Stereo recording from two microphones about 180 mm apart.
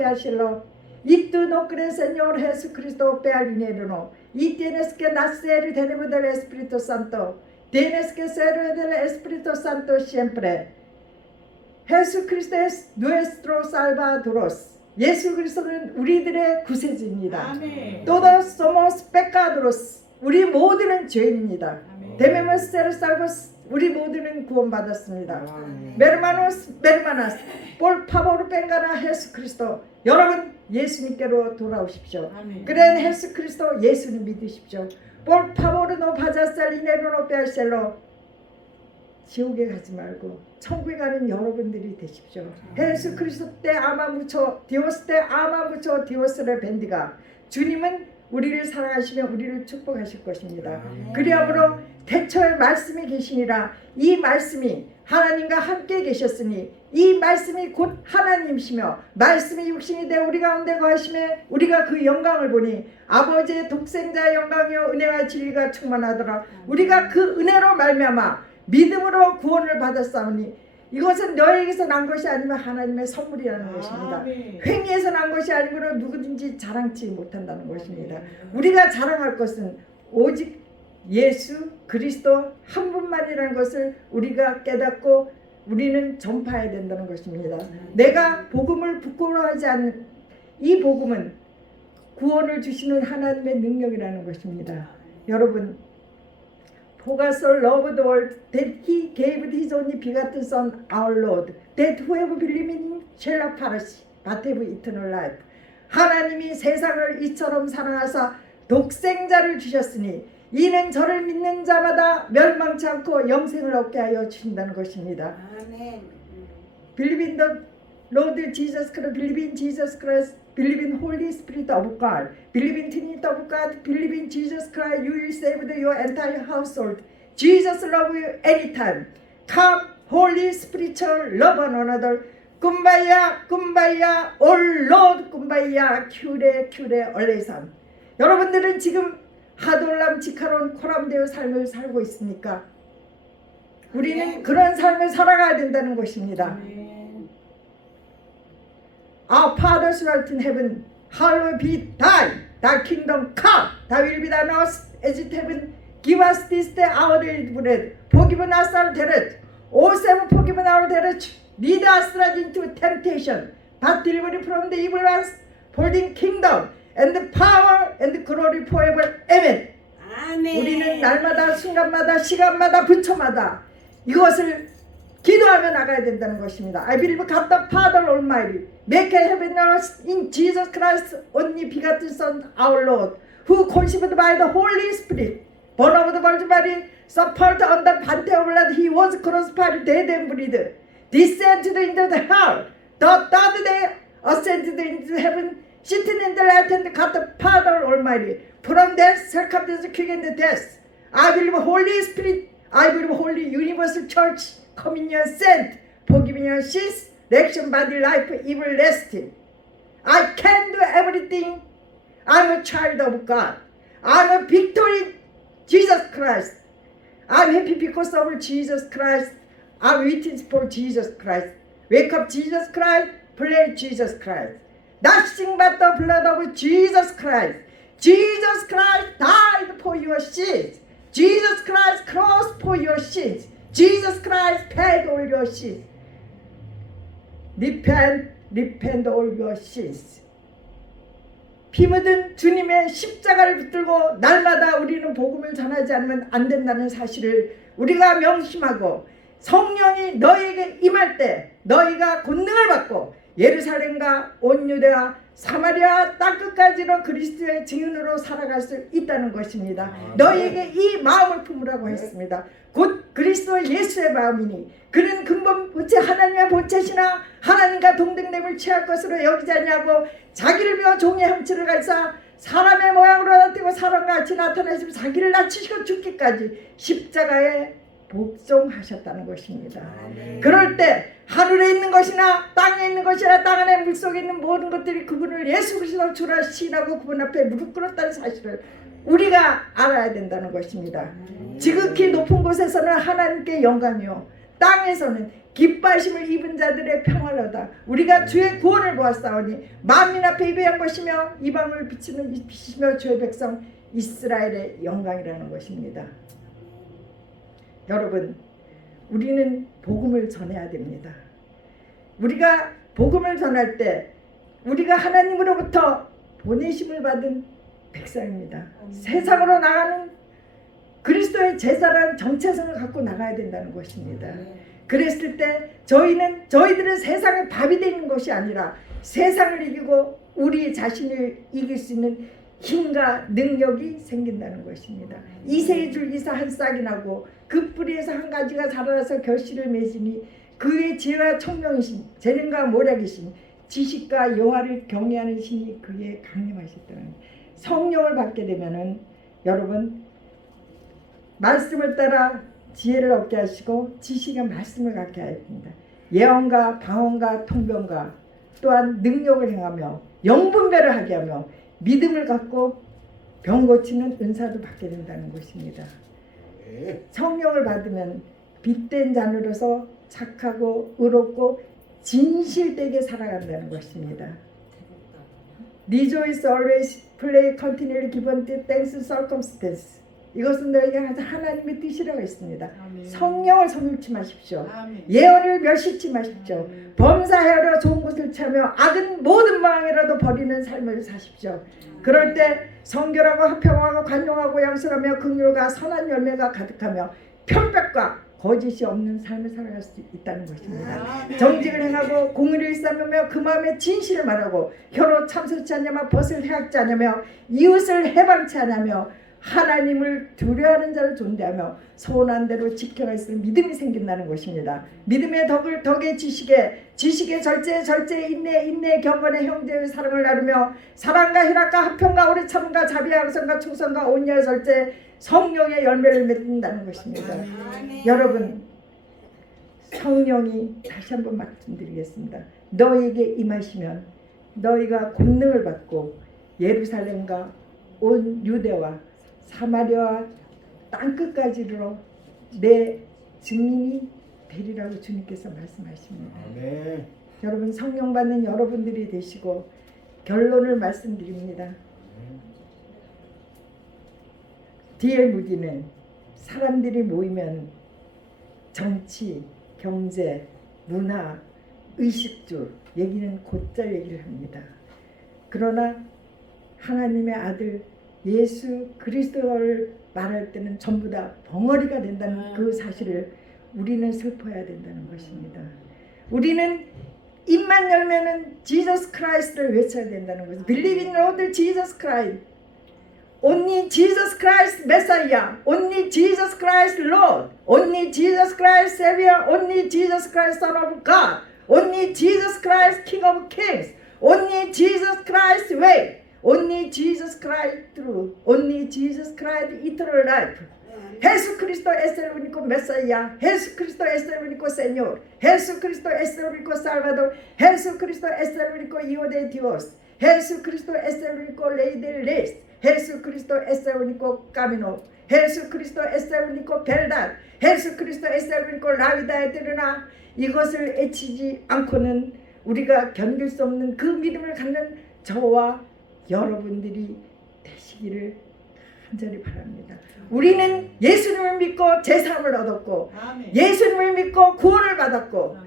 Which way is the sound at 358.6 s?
60° right (ahead or behind).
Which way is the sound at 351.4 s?
60° right (ahead or behind).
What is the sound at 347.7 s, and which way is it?
A woman's voice, 60° right (ahead or behind).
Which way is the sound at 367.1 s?
55° right (ahead or behind).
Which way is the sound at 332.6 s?
55° right (ahead or behind).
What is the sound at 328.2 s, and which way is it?
A woman's voice, 50° right (ahead or behind).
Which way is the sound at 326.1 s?
55° right (ahead or behind).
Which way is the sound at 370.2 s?
60° right (ahead or behind).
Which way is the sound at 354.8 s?
50° right (ahead or behind).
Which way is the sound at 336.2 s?
60° right (ahead or behind).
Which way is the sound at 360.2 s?
60° right (ahead or behind).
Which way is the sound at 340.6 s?
55° right (ahead or behind).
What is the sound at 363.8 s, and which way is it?
Speech, centre (ahead or behind).